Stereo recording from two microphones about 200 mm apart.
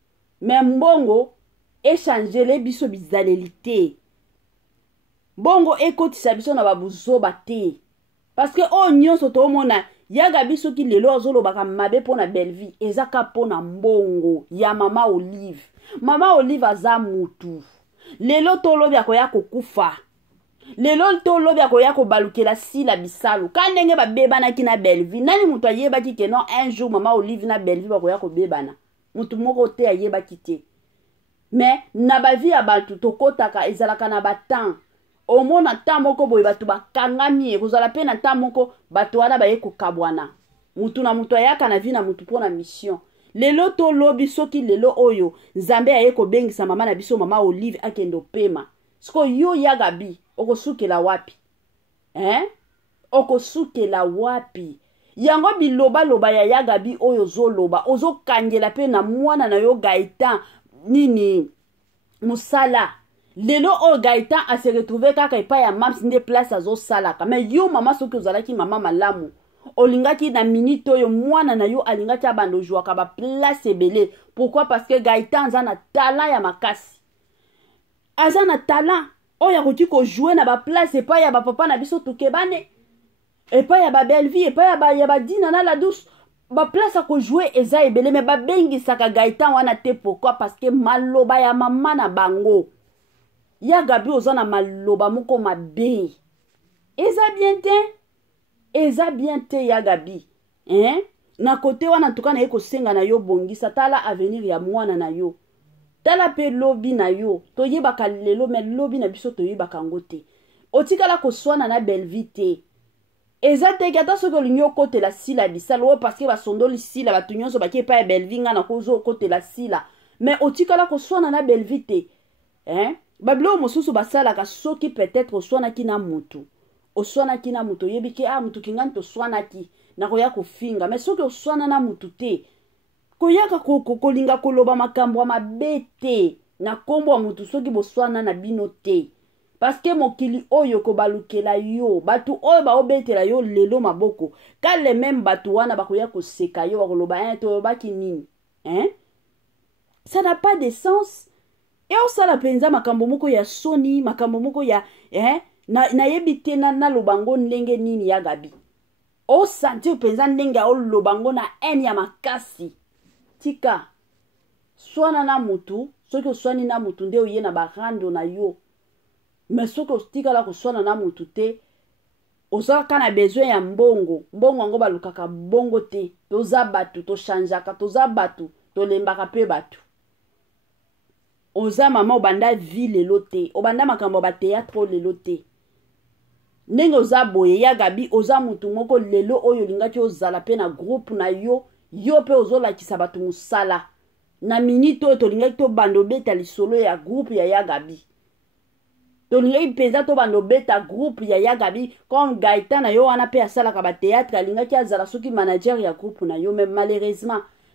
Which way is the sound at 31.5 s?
25° right (ahead or behind).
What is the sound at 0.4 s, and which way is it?
Speech, 25° right (ahead or behind).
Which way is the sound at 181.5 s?
25° right (ahead or behind).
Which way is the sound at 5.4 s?
30° right (ahead or behind).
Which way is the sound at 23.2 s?
25° right (ahead or behind).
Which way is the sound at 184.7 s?
25° right (ahead or behind).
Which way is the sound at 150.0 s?
30° right (ahead or behind).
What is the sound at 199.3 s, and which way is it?
A woman's voice, 25° right (ahead or behind).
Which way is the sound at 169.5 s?
25° right (ahead or behind).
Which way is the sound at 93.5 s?
25° right (ahead or behind).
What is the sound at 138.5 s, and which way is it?
Speech, 25° right (ahead or behind).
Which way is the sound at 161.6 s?
25° right (ahead or behind).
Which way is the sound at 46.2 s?
30° right (ahead or behind).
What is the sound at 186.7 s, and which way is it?
A woman's voice, 25° right (ahead or behind).